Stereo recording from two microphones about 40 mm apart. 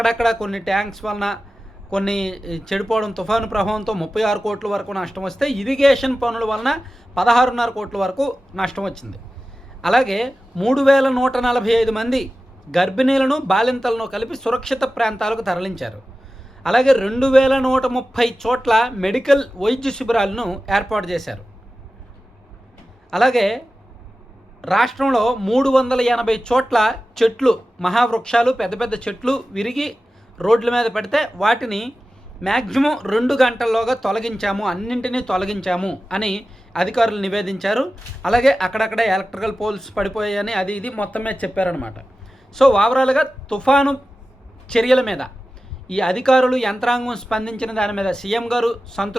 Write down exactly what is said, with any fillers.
అక్కడక్కడ కొన్ని ట్యాంక్స్ వలన కొన్ని చెడిపోవడం, తుఫాను ప్రభావంతో ముప్పై ఆరు కోట్ల వరకు నష్టం వస్తే ఇరిగేషన్ పనుల వలన పదహారున్నర కోట్ల వరకు నష్టం వచ్చింది. అలాగే మూడు వేల నూట నలభై ఐదు మంది గర్భిణీలను బాలింతలను కలిపి సురక్షిత ప్రాంతాలకు తరలించారు. అలాగే రెండు వేల నూట ముప్పై చోట్ల మెడికల్ వైద్య శిబిరాలను ఏర్పాటు చేశారు. అలాగే రాష్ట్రంలో మూడు వందల ఎనభై చోట్ల చెట్లు, మహావృక్షాలు, పెద్ద పెద్ద చెట్లు విరిగి రోడ్ల మీద పెడితే వాటిని మ్యాక్సిమం రెండు గంటల్లోగా తొలగించాము, అన్నింటినీ తొలగించాము అని అధికారులు నివేదించారు. అలాగే అక్కడక్కడ ఎలక్ట్రికల్ పోల్స్ పడిపోయాయని అది ఇది మొత్తం మీద చెప్పారనమాట. సో ఓవరాల్గా తుఫాను చర్యల మీద ఈ అధికారులు యంత్రాంగం స్పందించిన దాని మీద సీఎం గారు సంతృప్తి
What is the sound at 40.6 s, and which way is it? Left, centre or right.
Speech, left.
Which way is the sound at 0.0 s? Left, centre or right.
Centre.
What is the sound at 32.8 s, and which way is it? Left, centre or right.
Speech, centre.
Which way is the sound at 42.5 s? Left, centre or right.
Centre.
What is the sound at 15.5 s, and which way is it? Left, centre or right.
Speech, centre.